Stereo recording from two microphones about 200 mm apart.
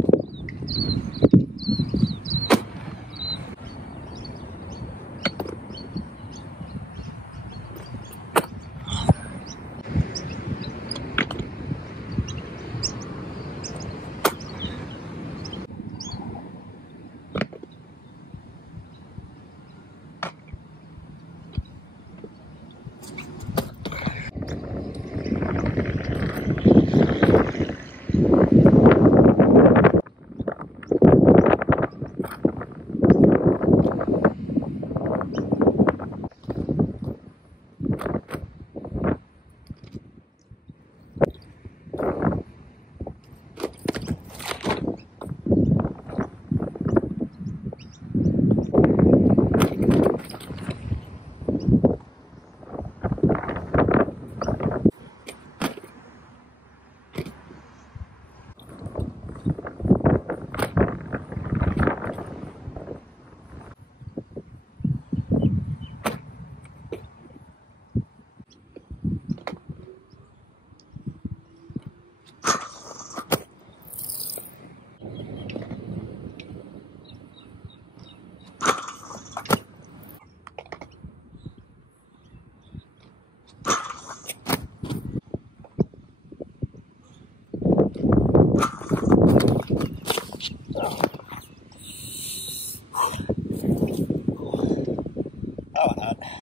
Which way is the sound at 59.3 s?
5° right (ahead or behind).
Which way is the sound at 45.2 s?
Centre (ahead or behind).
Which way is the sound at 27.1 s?
Centre (ahead or behind).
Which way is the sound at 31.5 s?
10° right (ahead or behind).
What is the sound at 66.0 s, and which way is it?
Vehicle, 5° right (ahead or behind).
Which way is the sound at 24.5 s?
5° right (ahead or behind).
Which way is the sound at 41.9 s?
5° right (ahead or behind).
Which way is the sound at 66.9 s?
Centre (ahead or behind).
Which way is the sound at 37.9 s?
10° right (ahead or behind).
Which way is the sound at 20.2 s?
10° left (ahead or behind).